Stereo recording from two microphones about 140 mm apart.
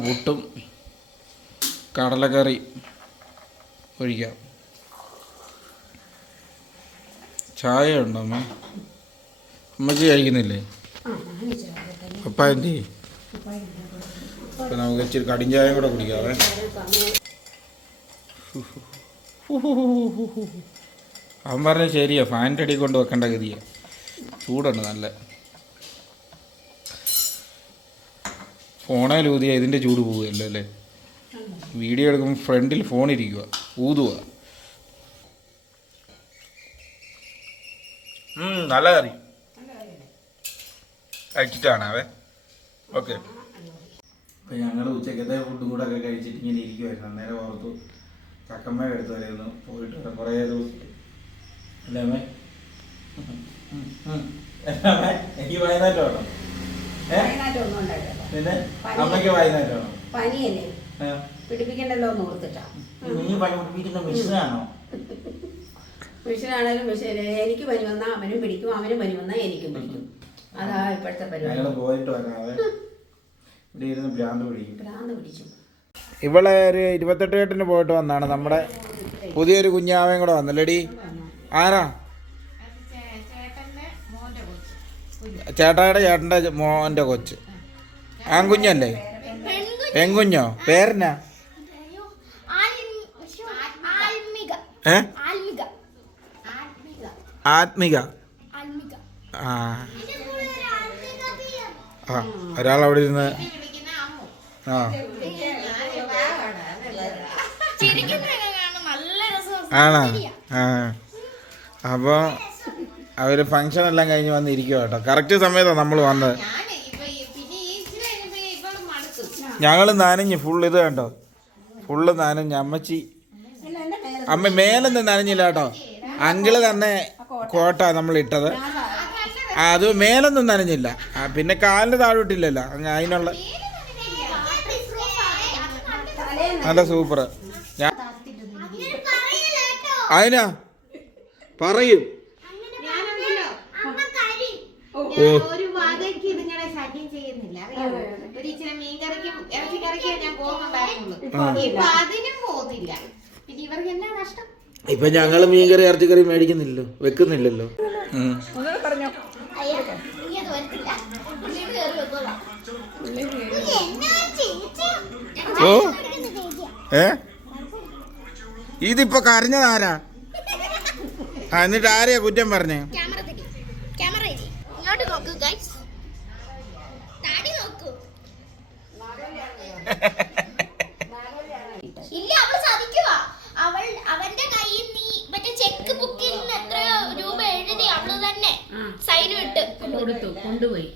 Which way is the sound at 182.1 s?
90° left.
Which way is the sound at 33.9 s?
10° right (ahead or behind).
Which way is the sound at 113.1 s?
15° right (ahead or behind).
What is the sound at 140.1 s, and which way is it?
A child's voice, 30° left (ahead or behind).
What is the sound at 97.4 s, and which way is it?
A man's voice, 15° left (ahead or behind).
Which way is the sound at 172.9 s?
90° left.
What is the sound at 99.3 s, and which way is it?
A man's voice, 15° left (ahead or behind).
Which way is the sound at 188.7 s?
90° right.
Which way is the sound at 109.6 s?
35° left (ahead or behind).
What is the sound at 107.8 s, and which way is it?
Music, 80° left.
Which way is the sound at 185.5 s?
80° left.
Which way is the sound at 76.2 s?
20° right (ahead or behind).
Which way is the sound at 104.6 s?
25° right (ahead or behind).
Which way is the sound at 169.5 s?
20° left (ahead or behind).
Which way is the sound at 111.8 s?
15° left (ahead or behind).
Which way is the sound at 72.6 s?
Centre (ahead or behind).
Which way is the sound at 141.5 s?
25° left (ahead or behind).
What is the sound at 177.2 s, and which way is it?
Baby laughter, 90° left.